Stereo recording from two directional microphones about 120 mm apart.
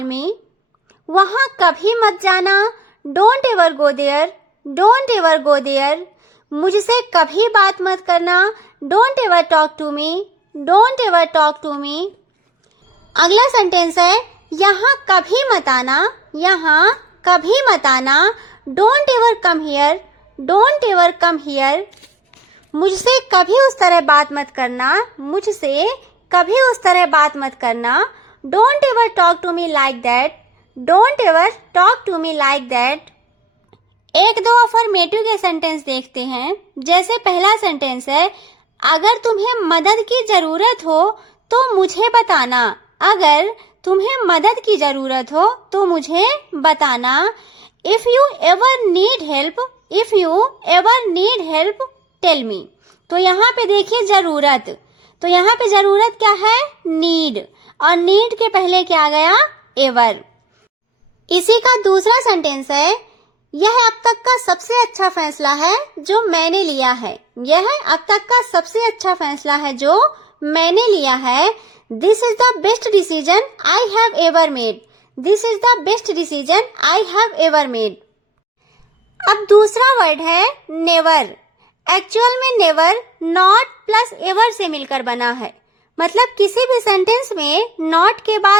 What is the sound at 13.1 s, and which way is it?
A woman's voice, 35° right (ahead or behind).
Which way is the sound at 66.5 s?
30° right (ahead or behind).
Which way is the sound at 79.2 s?
25° right (ahead or behind).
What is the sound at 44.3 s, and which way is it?
A woman's voice, 35° right (ahead or behind).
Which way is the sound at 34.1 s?
35° right (ahead or behind).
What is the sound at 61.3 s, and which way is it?
Speech, 35° right (ahead or behind).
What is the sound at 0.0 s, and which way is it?
Speech, 25° right (ahead or behind).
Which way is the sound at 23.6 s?
25° right (ahead or behind).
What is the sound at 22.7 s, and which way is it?
A woman's voice, 35° right (ahead or behind).